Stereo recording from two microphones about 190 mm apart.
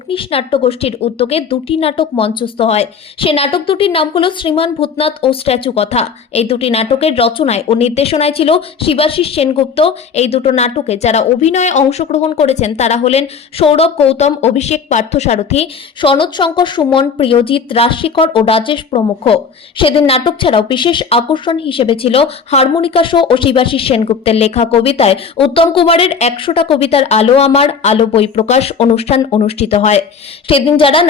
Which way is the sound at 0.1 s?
30° left (ahead or behind).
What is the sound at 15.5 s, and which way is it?
A woman's voice, 25° left (ahead or behind).